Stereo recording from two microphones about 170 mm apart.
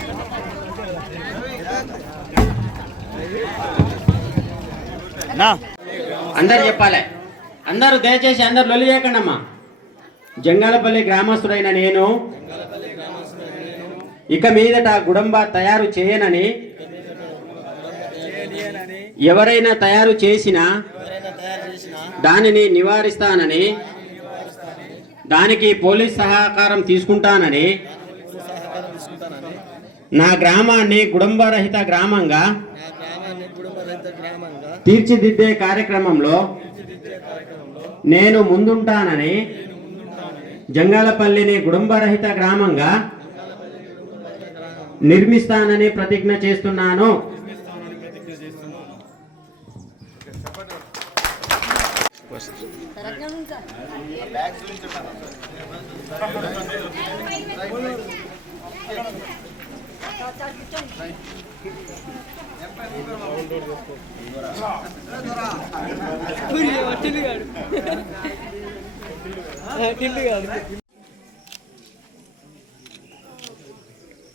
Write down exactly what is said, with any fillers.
అందరు చెప్పాలి. అందరూ దయచేసి అందరు లొల్లి చేయకండి అమ్మా. జంగాలపల్లి గ్రామస్తుడైన నేను ఇక మీదట గుడంబ తయారు చేయనని ఎవరైనా తయారు చేసినా దానిని నివారిస్తానని దానికి పోలీస్ సహకారం తీసుకుంటానని నా గ్రామాన్ని గుడంబరహిత గ్రామంగా తీర్చిదిద్దే కార్యక్రమంలో నేను ముందుంటానని జంగాలపల్లిని గుడంబరహిత గ్రామంగా నిర్మిస్తానని ప్రతిజ్ఞ చేస్తున్నాను.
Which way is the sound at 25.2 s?
65° right (ahead or behind).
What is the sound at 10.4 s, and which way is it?
Speech, 30° left (ahead or behind).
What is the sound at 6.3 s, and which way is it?
A man's voice, 65° left (ahead or behind).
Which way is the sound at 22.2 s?
90° right.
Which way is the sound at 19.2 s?
55° right (ahead or behind).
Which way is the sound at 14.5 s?
15° right (ahead or behind).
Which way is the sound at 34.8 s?
15° right (ahead or behind).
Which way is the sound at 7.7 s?
40° left (ahead or behind).